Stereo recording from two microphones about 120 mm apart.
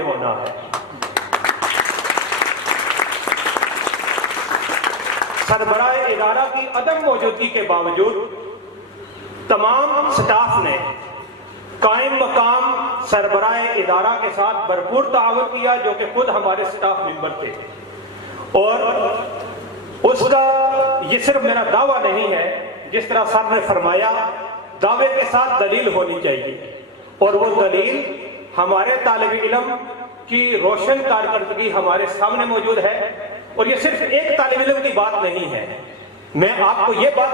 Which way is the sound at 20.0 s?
40° right (ahead or behind).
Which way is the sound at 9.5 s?
40° right (ahead or behind).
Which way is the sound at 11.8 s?
40° right (ahead or behind).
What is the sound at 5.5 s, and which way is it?
A man's voice, 40° right (ahead or behind).